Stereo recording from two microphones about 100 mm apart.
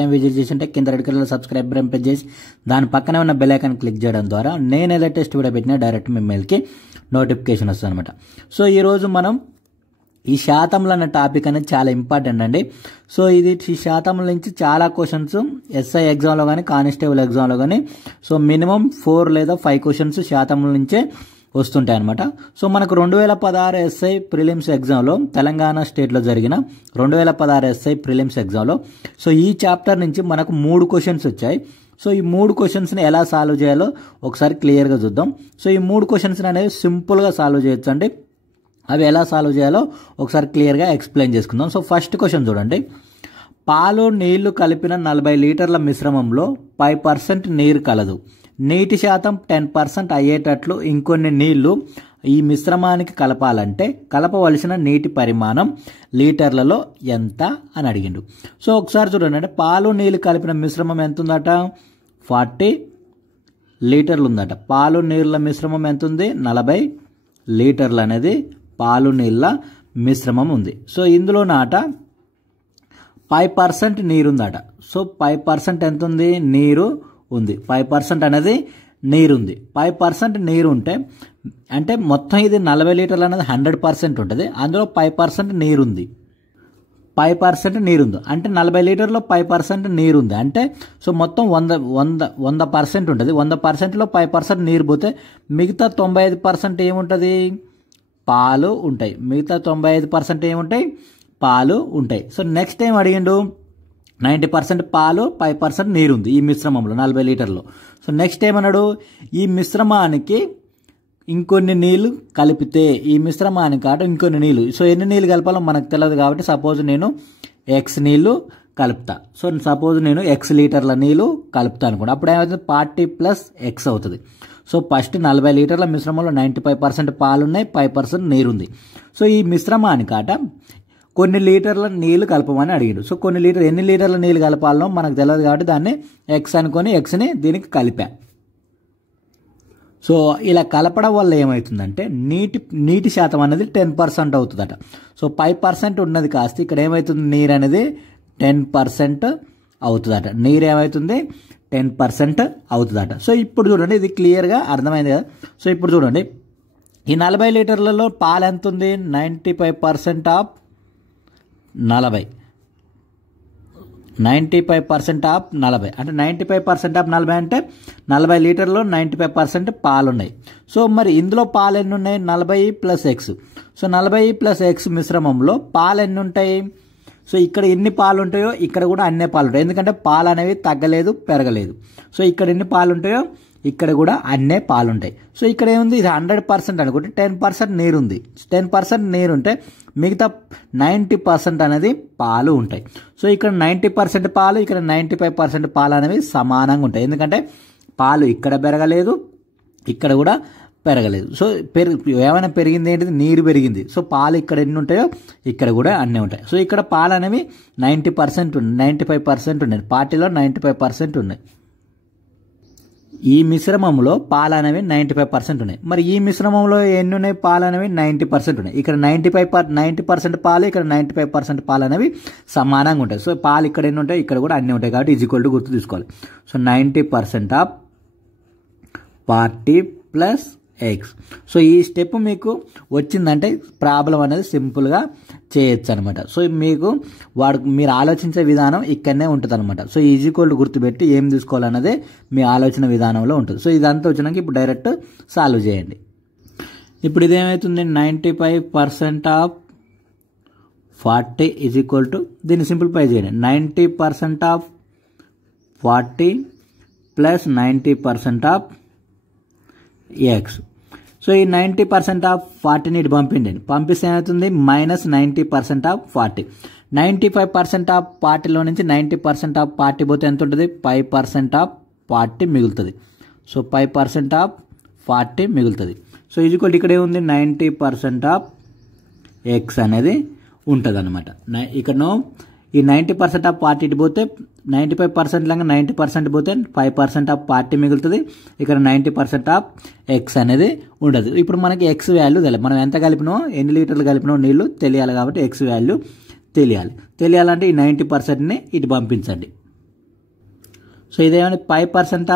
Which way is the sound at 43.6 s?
60° left (ahead or behind).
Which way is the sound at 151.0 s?
30° left (ahead or behind).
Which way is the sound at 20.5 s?
35° left (ahead or behind).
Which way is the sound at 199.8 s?
40° left (ahead or behind).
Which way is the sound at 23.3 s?
55° left (ahead or behind).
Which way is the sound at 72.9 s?
35° left (ahead or behind).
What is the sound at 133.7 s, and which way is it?
Speech, 40° left (ahead or behind).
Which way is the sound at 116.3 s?
65° left (ahead or behind).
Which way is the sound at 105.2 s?
35° left (ahead or behind).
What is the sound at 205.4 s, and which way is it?
Speech, 40° left (ahead or behind).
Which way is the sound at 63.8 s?
45° left (ahead or behind).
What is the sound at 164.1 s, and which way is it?
Speech, 85° left.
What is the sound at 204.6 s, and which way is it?
Speech, 30° left (ahead or behind).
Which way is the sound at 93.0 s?
50° left (ahead or behind).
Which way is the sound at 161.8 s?
80° left.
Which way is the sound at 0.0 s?
40° left (ahead or behind).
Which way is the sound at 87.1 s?
35° left (ahead or behind).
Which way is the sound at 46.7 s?
30° left (ahead or behind).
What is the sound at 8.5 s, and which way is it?
Speech, 50° left (ahead or behind).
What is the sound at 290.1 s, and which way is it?
A man's voice, 50° left (ahead or behind).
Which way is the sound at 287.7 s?
25° left (ahead or behind).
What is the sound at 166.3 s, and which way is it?
Speech, 30° left (ahead or behind).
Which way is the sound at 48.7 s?
45° left (ahead or behind).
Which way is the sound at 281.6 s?
60° left (ahead or behind).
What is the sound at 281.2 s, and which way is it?
Speech, 40° left (ahead or behind).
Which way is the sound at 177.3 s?
35° left (ahead or behind).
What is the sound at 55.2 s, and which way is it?
Speech, 50° left (ahead or behind).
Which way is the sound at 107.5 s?
30° left (ahead or behind).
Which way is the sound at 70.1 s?
40° left (ahead or behind).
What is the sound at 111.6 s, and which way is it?
Speech, 50° left (ahead or behind).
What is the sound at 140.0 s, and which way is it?
Speech, 45° left (ahead or behind).